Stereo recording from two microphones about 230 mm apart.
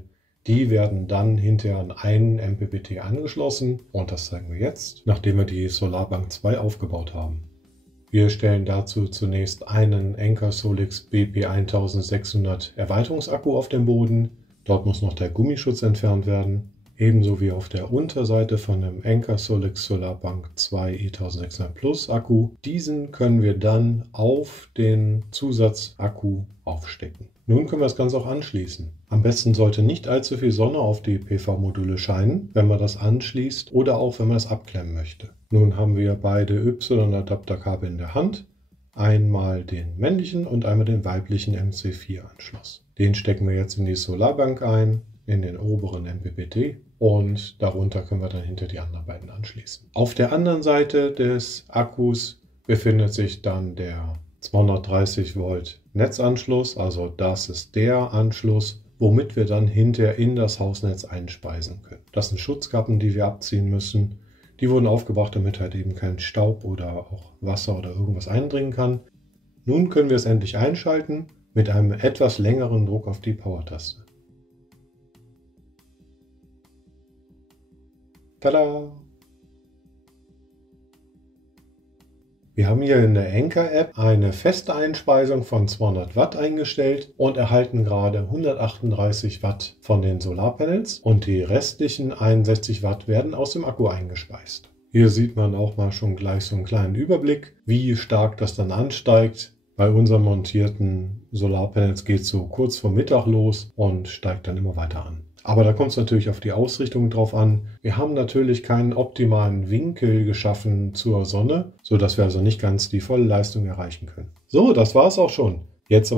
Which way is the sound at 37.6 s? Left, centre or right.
Right.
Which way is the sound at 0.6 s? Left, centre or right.
Right.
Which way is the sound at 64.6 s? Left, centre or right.
Right.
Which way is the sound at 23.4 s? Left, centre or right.
Right.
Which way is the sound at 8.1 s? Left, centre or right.
Right.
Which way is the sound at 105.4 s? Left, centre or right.
Right.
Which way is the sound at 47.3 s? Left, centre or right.
Right.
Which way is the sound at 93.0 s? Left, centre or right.
Right.